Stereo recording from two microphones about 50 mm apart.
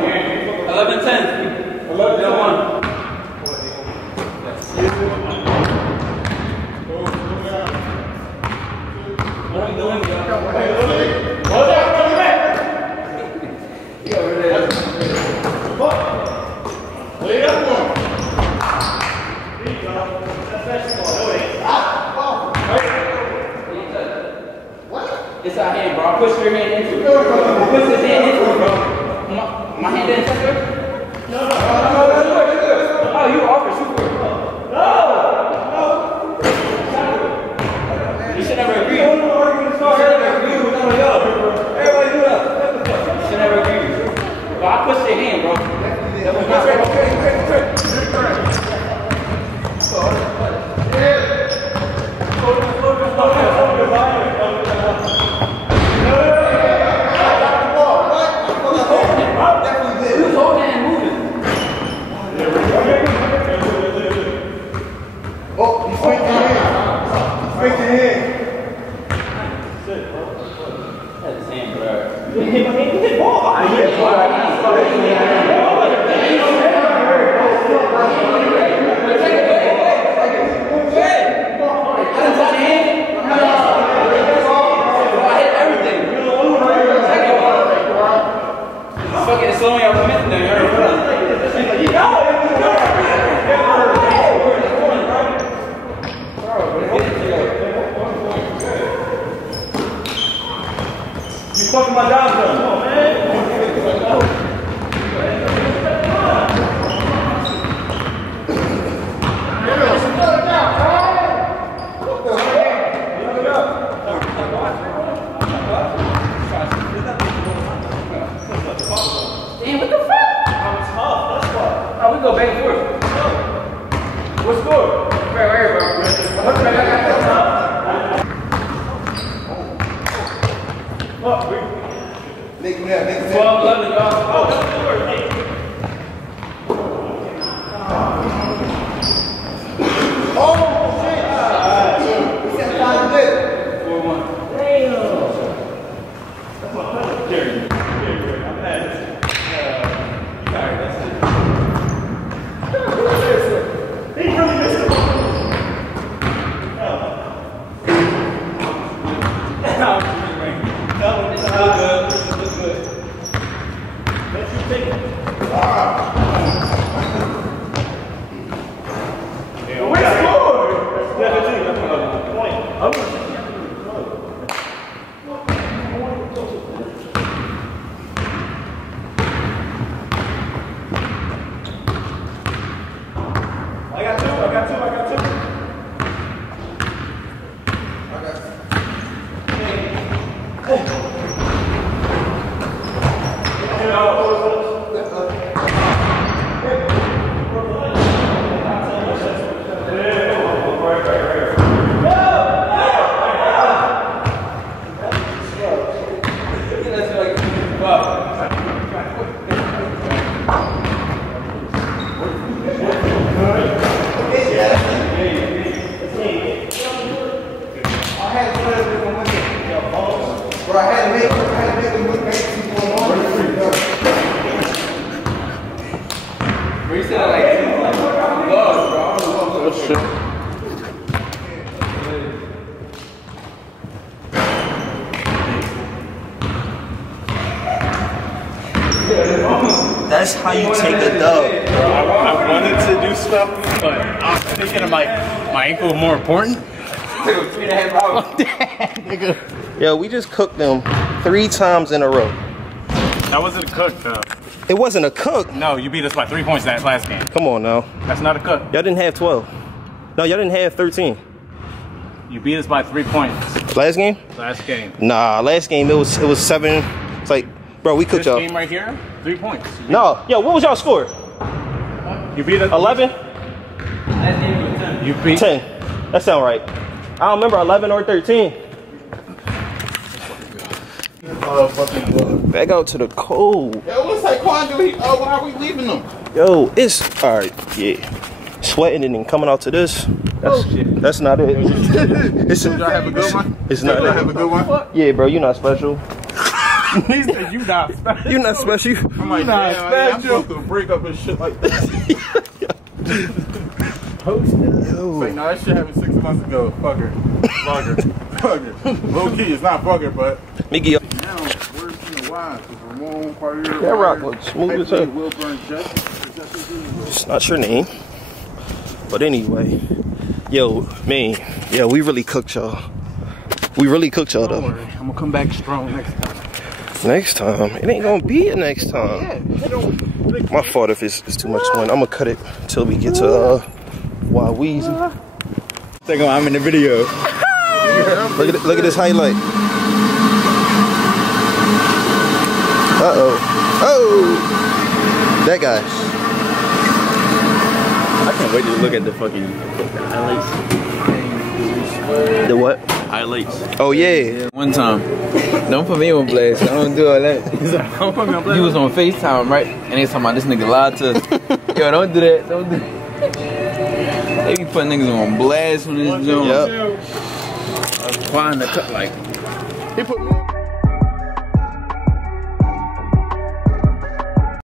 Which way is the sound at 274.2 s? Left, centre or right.
Right.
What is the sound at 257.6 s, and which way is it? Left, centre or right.
A man's voice, left.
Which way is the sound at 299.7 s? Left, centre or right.
Left.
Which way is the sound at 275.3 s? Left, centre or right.
Centre.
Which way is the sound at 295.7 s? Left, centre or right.
Centre.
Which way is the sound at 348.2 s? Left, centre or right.
Centre.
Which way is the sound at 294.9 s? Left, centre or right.
Centre.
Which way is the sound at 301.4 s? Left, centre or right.
Left.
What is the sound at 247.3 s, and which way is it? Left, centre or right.
A man's voice, right.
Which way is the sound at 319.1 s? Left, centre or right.
Left.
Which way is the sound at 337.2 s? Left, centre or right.
Left.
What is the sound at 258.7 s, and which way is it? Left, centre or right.
A man's voice, left.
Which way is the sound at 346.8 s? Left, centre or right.
Left.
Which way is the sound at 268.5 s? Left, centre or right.
Right.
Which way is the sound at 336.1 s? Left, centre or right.
Centre.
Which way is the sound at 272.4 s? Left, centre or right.
Right.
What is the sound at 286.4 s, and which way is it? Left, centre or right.
Speech, centre.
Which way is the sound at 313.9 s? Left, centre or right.
Right.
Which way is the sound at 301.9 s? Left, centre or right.
Centre.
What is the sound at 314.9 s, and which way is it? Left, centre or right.
Speech, centre.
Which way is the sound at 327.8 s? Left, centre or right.
Right.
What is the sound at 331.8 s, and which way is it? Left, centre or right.
Speech, centre.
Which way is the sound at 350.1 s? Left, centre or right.
Centre.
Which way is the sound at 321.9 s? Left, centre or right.
Right.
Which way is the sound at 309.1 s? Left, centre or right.
Right.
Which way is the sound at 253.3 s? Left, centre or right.
Left.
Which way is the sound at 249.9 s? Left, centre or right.
Centre.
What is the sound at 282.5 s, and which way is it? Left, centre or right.
Speech, right.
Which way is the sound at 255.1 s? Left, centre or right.
Centre.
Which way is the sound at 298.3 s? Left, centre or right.
Left.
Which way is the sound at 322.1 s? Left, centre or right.
Centre.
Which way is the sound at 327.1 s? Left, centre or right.
Right.